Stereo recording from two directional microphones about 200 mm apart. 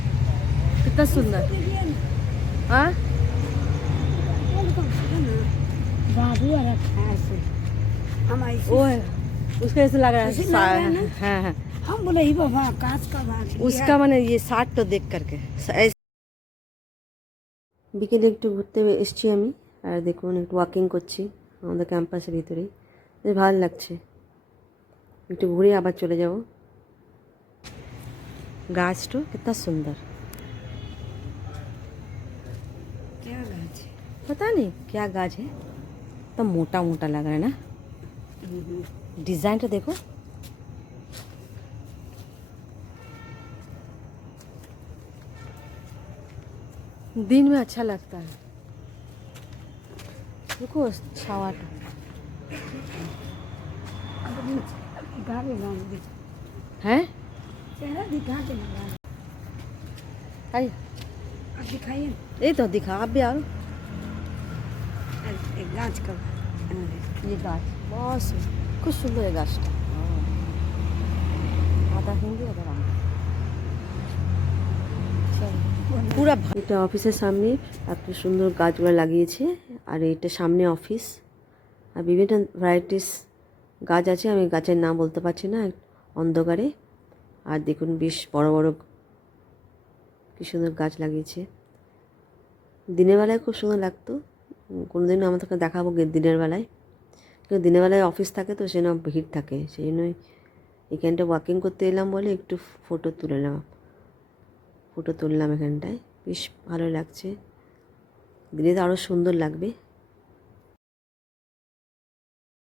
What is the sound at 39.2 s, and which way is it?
A woman's voice, 5° left (ahead or behind).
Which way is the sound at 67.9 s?
15° left (ahead or behind).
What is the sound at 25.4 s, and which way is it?
Speech, 10° right (ahead or behind).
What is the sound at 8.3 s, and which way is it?
A woman's voice, 5° left (ahead or behind).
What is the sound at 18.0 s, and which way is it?
Speech, 15° right (ahead or behind).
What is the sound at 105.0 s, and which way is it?
A woman's voice, 5° right (ahead or behind).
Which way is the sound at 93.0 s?
5° right (ahead or behind).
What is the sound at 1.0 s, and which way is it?
A woman's voice, 5° right (ahead or behind).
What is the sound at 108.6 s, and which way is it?
A woman's voice, centre (ahead or behind).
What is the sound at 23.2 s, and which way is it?
Speech, 10° right (ahead or behind).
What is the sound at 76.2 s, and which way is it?
A woman's voice, centre (ahead or behind).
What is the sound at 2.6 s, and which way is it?
Speech, 10° right (ahead or behind).